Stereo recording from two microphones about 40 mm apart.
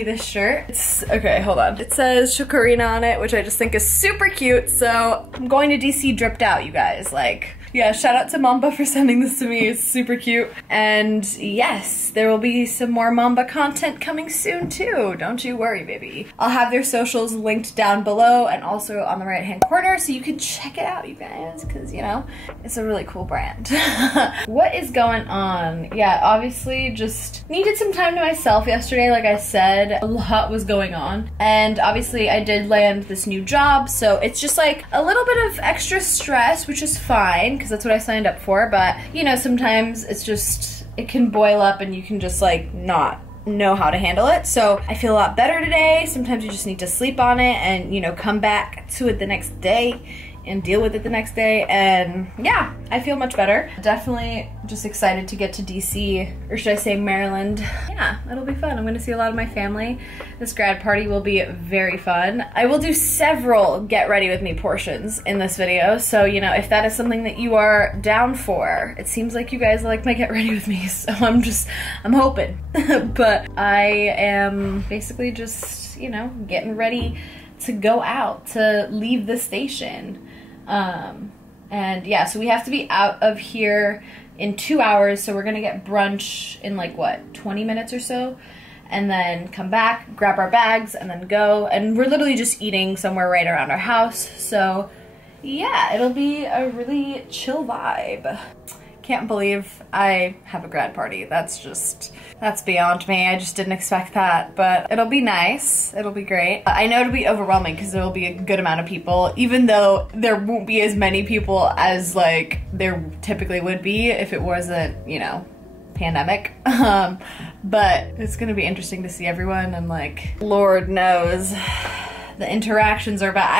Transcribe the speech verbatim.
this shirt. It's, okay, hold on. It says Chocorina on it, which I just think is super cute. So I'm going to D C dripped out, you guys. Like, yeah, shout out to Mamba for sending this to me. It's super cute. And yes, there will be some more Mamba content coming soon too. Don't you worry, baby. I'll have their socials linked down below and also on the right hand corner so you can check it out, you guys, because, you know, it's a really cool brand. What is going on? Yeah, obviously just needed some time to myself yesterday. Like I said, a lot was going on. And obviously I did land this new job, so it's just like a little bit of extra stress, which is fine because that's what I signed up for. But, you know, sometimes it's just, it can boil up and you can just like not know how to handle it. So I feel a lot better today. Sometimes you just need to sleep on it and, you know, come back to it the next day and deal with it the next day. And yeah, I feel much better. Definitely just excited to get to D C, or should I say Maryland. Yeah, it'll be fun. I'm gonna see a lot of my family. This grad party will be very fun. I will do several get ready with me portions in this video, so you know, if that is something that you are down for, it seems like you guys like my get ready with me, so I'm just, I'm hoping. But I am basically just, you know, getting ready to go out, to leave the station. Um, and yeah, so we have to be out of here in two hours, so we're gonna get brunch in like, what, twenty minutes or so? And then come back, grab our bags, and then go. And we're literally just eating somewhere right around our house. So yeah, it'll be a really chill vibe. Can't believe I have a grad party. That's just, that's beyond me. I just didn't expect that, but it'll be nice. It'll be great. I know it'll be overwhelming because there will be a good amount of people, even though there won't be as many people as like there typically would be if it wasn't, you know, pandemic. Um, but it's gonna be interesting to see everyone, and like, Lord knows the interactions are bad.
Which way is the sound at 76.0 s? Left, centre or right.
Centre.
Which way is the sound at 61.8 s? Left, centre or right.
Centre.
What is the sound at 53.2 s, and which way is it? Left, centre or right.
A woman's voice, centre.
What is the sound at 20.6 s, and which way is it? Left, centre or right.
A woman's voice, centre.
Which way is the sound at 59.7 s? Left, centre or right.
Centre.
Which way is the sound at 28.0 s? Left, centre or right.
Centre.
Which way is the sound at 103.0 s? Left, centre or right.
Centre.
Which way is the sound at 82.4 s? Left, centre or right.
Centre.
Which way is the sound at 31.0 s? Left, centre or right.
Centre.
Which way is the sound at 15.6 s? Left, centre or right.
Centre.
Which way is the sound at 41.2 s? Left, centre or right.
Centre.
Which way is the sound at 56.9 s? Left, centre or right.
Centre.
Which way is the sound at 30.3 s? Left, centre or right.
Centre.